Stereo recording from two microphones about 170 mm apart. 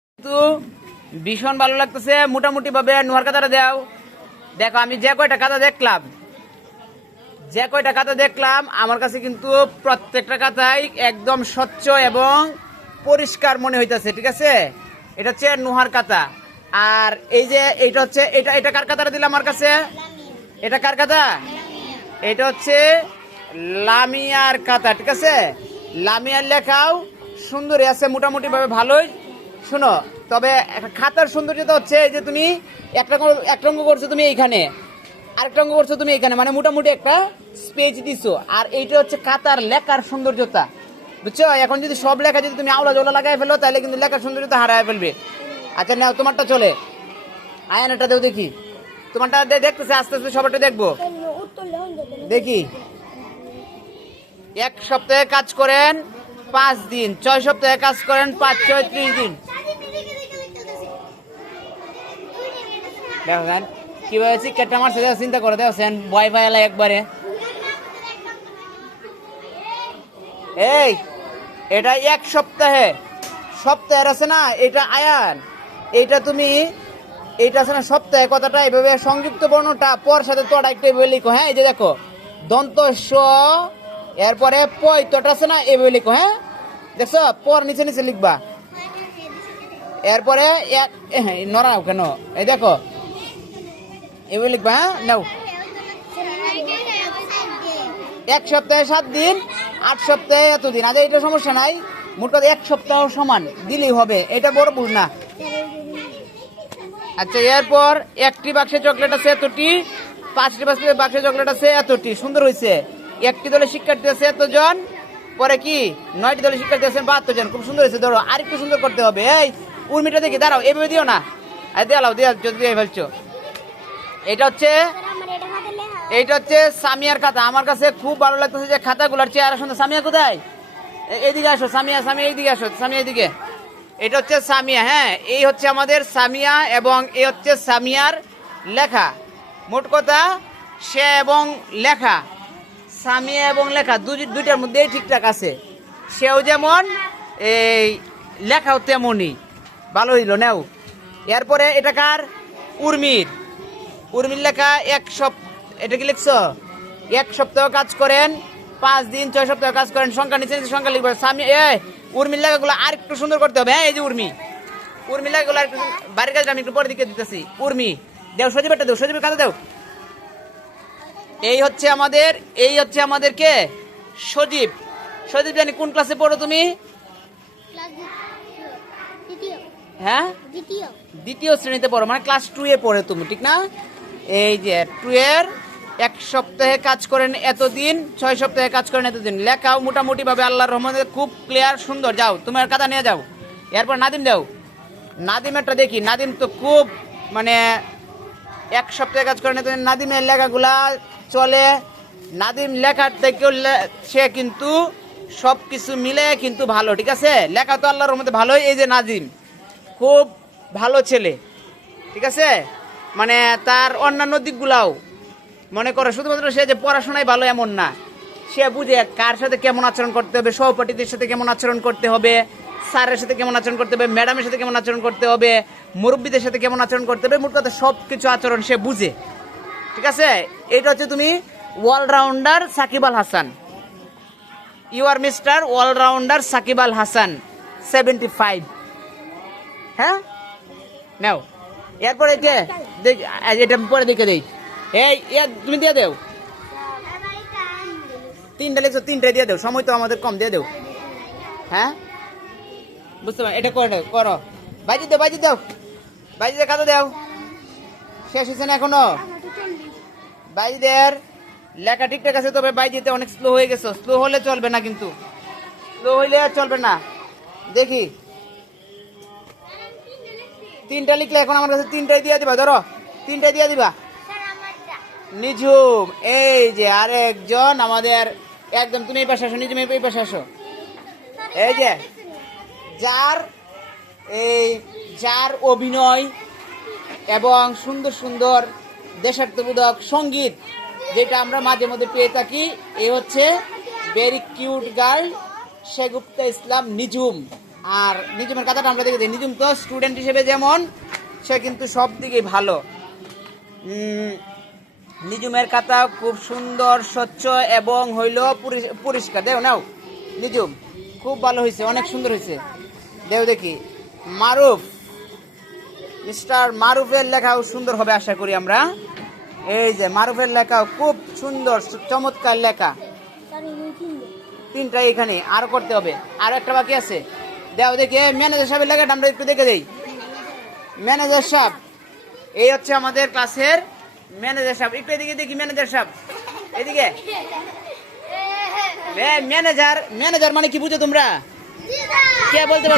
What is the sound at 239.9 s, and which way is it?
Speech, 15° left (ahead or behind).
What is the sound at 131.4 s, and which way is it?
A man's voice, 15° left (ahead or behind).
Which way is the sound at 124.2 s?
5° left (ahead or behind).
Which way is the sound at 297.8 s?
25° left (ahead or behind).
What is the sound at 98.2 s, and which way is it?
A man's voice, 25° left (ahead or behind).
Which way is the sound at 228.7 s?
5° left (ahead or behind).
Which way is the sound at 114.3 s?
5° left (ahead or behind).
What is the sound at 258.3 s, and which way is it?
Speech, 20° left (ahead or behind).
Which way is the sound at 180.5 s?
25° left (ahead or behind).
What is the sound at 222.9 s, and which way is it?
A man's voice, 10° right (ahead or behind).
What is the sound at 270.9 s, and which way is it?
Speech, 25° left (ahead or behind).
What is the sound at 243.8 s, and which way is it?
A man's voice, 30° left (ahead or behind).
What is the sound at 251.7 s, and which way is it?
Speech, 20° left (ahead or behind).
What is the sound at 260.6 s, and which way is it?
Speech, 20° left (ahead or behind).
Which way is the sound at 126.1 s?
Centre (ahead or behind).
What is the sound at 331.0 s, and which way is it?
A man's voice, 20° left (ahead or behind).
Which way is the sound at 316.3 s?
20° left (ahead or behind).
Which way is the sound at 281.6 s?
15° left (ahead or behind).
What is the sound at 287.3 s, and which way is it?
A woman's voice, 30° left (ahead or behind).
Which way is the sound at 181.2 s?
10° left (ahead or behind).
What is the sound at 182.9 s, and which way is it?
Speech, 25° left (ahead or behind).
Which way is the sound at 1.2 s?
10° left (ahead or behind).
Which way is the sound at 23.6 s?
10° left (ahead or behind).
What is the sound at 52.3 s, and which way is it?
A man's voice, 15° left (ahead or behind).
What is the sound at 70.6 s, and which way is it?
A man's voice, 15° left (ahead or behind).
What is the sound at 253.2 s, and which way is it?
Speech, 35° left (ahead or behind).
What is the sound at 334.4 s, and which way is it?
A man's voice, 10° left (ahead or behind).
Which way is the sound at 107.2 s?
5° left (ahead or behind).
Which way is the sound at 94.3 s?
20° left (ahead or behind).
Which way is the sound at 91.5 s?
30° left (ahead or behind).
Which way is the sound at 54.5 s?
5° left (ahead or behind).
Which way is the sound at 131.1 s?
40° left (ahead or behind).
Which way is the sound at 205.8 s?
Centre (ahead or behind).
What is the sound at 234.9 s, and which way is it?
A man's voice, 10° left (ahead or behind).